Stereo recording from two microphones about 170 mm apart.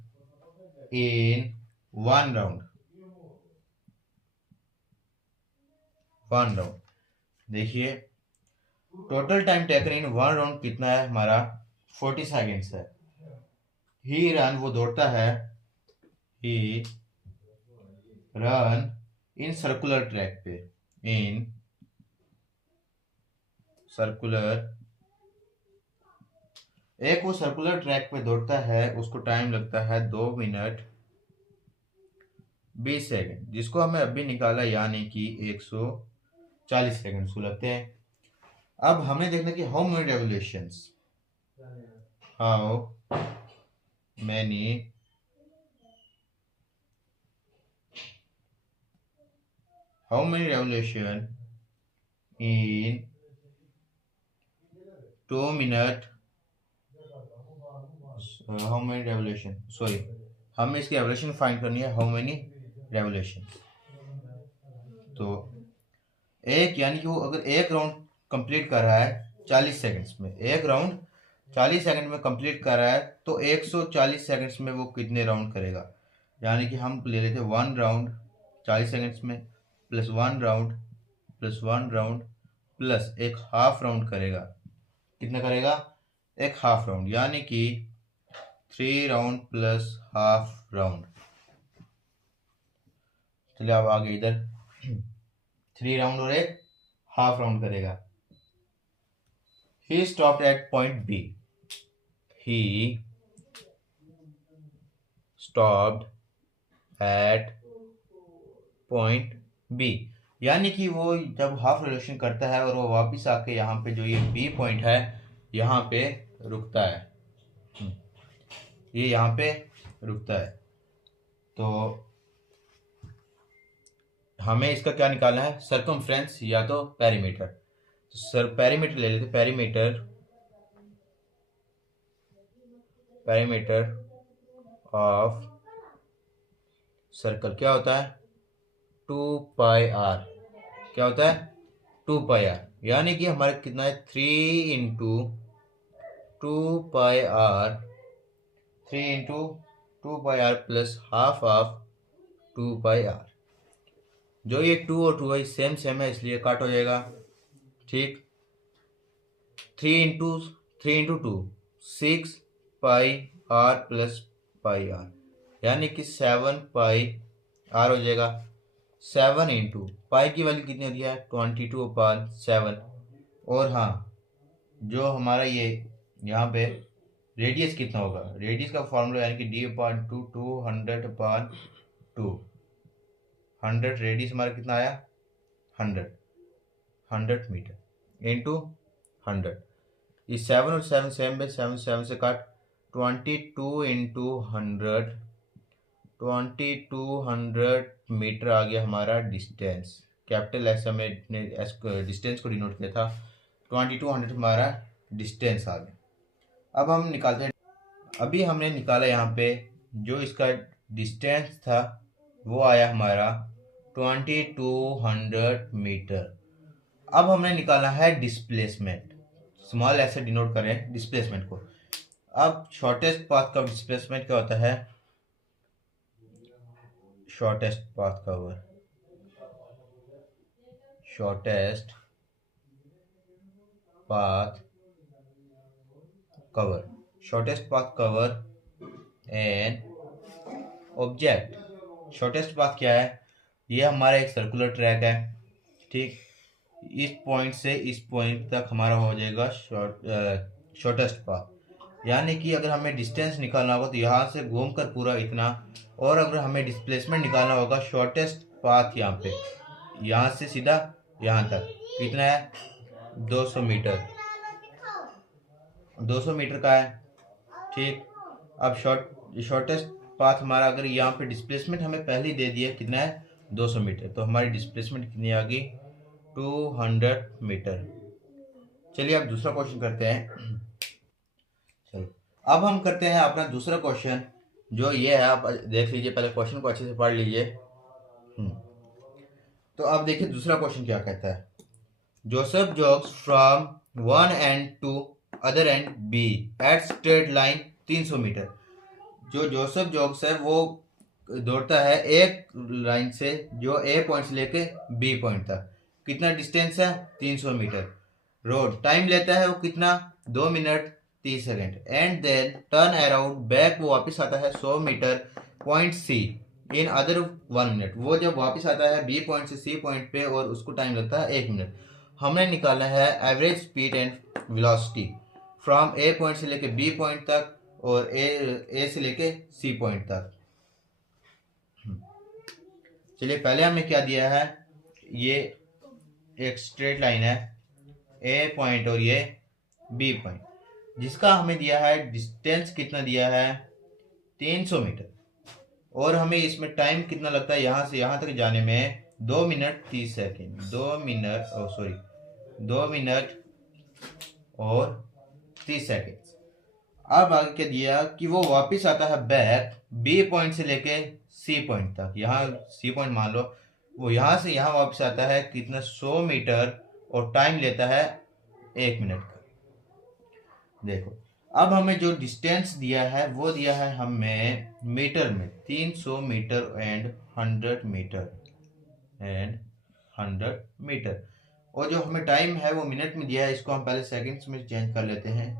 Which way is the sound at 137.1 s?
30° right (ahead or behind).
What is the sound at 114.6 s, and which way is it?
Speech, 45° right (ahead or behind).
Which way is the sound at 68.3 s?
40° right (ahead or behind).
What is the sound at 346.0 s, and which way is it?
A man's voice, 45° right (ahead or behind).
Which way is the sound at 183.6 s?
50° right (ahead or behind).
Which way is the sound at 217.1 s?
40° right (ahead or behind).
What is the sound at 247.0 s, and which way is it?
Speech, 45° right (ahead or behind).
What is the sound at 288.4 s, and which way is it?
Music, 30° right (ahead or behind).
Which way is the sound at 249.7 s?
40° right (ahead or behind).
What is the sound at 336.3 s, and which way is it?
Speech, 45° right (ahead or behind).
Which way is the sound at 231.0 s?
50° right (ahead or behind).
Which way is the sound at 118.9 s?
40° right (ahead or behind).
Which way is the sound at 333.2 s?
30° right (ahead or behind).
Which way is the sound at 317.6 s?
30° right (ahead or behind).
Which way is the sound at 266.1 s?
40° right (ahead or behind).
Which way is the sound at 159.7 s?
35° right (ahead or behind).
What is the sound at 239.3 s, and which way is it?
Speech, 40° right (ahead or behind).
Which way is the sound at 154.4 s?
35° right (ahead or behind).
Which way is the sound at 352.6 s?
45° right (ahead or behind).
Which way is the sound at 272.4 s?
40° right (ahead or behind).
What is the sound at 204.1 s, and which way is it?
Speech, 35° right (ahead or behind).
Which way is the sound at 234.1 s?
45° right (ahead or behind).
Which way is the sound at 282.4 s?
35° right (ahead or behind).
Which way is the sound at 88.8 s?
35° right (ahead or behind).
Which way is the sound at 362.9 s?
45° right (ahead or behind).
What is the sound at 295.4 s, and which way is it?
Speech, 35° right (ahead or behind).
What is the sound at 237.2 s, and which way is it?
Speech, 45° right (ahead or behind).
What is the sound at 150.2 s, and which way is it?
Speech, 35° right (ahead or behind).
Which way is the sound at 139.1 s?
30° right (ahead or behind).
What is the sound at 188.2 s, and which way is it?
Speech, 25° right (ahead or behind).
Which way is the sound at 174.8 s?
45° right (ahead or behind).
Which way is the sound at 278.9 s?
35° right (ahead or behind).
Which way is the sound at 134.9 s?
30° right (ahead or behind).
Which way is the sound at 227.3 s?
40° right (ahead or behind).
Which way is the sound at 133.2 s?
35° right (ahead or behind).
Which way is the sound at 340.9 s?
45° right (ahead or behind).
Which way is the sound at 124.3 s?
35° right (ahead or behind).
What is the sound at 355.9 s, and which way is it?
A man's voice, 50° right (ahead or behind).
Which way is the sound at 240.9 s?
45° right (ahead or behind).